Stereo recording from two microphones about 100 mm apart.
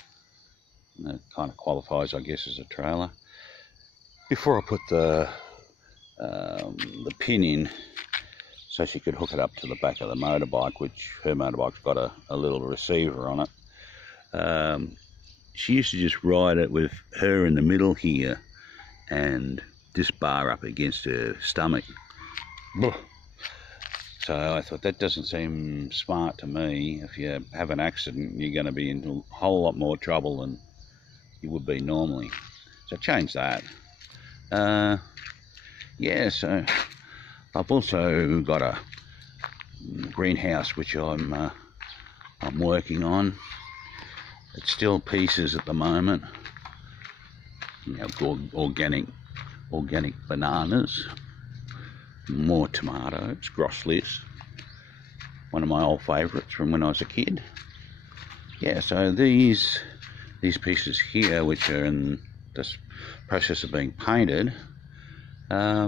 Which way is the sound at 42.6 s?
30° right (ahead or behind).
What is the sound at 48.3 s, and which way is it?
Speech, 15° right (ahead or behind).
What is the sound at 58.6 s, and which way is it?
Speech, 25° right (ahead or behind).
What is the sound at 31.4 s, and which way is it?
Speech, 10° right (ahead or behind).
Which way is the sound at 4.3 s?
10° right (ahead or behind).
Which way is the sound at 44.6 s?
10° right (ahead or behind).